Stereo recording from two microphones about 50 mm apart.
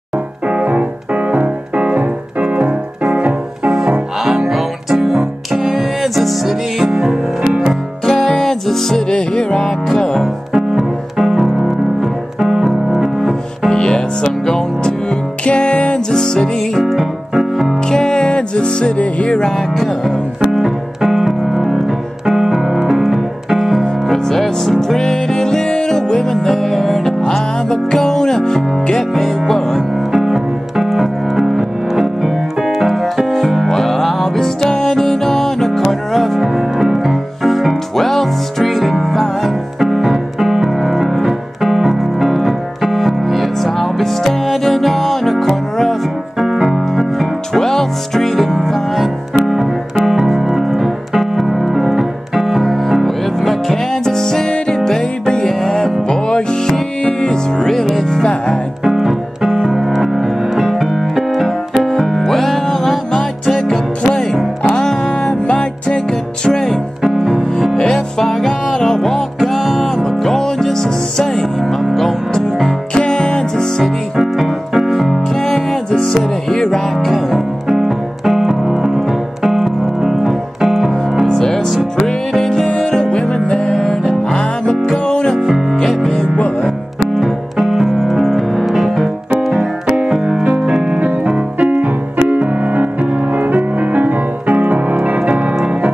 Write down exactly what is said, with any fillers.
I'm going to Kansas City, Kansas City, here I come. Yes, I'm going to Kansas City, Kansas City, here I come. 'Cause there's some pretty little women there, and I'm a gonna get me one. Well, I'll be standing on the corner of twelfth Street and Vine. Yes, I'll be standing on the corner of twelfth Street and Vine, with my Kansas City baby, and boy, she's really fine. Well, I might take a plane, I might take a train. If I gotta walk, I'm going just the same. I'm going to Kansas City, Kansas City, here I come. 'Cause there's some pretty little women there, and I'm a gonna get me one.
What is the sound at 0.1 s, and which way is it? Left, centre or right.
Music, right.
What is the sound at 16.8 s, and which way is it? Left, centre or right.
Keyboard, centre.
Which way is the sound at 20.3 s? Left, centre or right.
Centre.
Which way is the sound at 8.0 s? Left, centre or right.
Centre.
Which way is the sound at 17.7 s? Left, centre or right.
Centre.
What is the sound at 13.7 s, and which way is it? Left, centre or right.
Music, centre.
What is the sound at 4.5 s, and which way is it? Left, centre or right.
Music, centre.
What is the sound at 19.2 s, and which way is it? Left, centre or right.
Music, centre.